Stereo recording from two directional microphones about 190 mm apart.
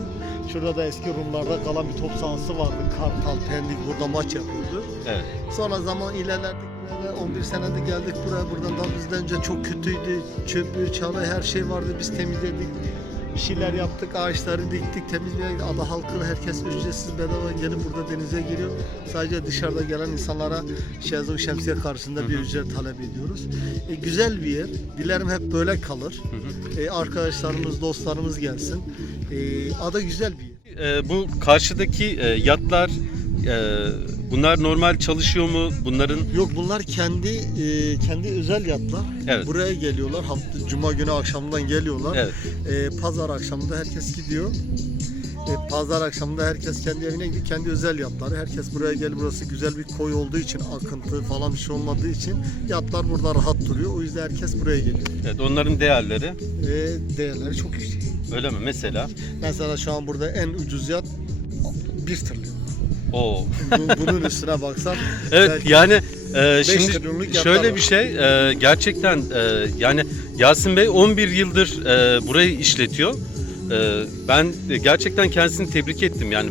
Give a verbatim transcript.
Şurada da eski Rumlarda kalan bir top sahası vardı. Kartal, Pendik burada maç yapıyordu. Evet. Sonra zaman ilerledik ve on bir senede geldik buraya. Buradan da bizden önce çok kötüydü. Çöplüğü, çalı, her şey vardı. Biz temizledik. Bir şeyler yaptık, ağaçları diktik, temizledik. Ada halkı herkes ücretsiz bedava gelip burada denize giriyor. Sadece dışarıda gelen insanlara şezlong şemsiye karşısında bir ücret talep ediyoruz. E, güzel bir yer. Dilerim hep böyle kalır. E, arkadaşlarımız, dostlarımız gelsin. E, ada güzel bir yer. E, bu karşıdaki e, yatlar e, bunlar normal çalışıyor mu? Bunların Yok, bunlar kendi e, kendi özel yatlar. Evet. Buraya geliyorlar. Hafta cuma günü akşamdan geliyorlar. Evet. E, pazar akşamında herkes gidiyor. E, pazar akşamında herkes kendi evine gidiyor. Kendi özel yatları. Herkes buraya geliyor. Burası güzel bir koy olduğu için, akıntı falan bir şey olmadığı için yatlar burada rahat duruyor. O yüzden herkes buraya geliyor. Evet, onların değerleri? E, değerleri çok yüksek. Öyle mi? Mesela? Mesela şu an burada en ucuz yat bir trilyon. Oo. Bunun üstüne baksan. Evet, yani e, şimdi şöyle bir şey e, gerçekten e, yani Yasin Bey on bir yıldır e, burayı işletiyor. E, ben gerçekten kendisini tebrik ettim yani.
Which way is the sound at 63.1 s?
5° left (ahead or behind).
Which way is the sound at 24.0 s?
20° right (ahead or behind).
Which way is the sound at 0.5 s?
15° right (ahead or behind).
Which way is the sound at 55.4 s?
5° left (ahead or behind).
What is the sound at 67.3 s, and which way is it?
Speech, centre (ahead or behind).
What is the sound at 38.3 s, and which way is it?
A man's voice, 35° right (ahead or behind).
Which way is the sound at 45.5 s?
15° right (ahead or behind).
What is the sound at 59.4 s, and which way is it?
Speech, 25° right (ahead or behind).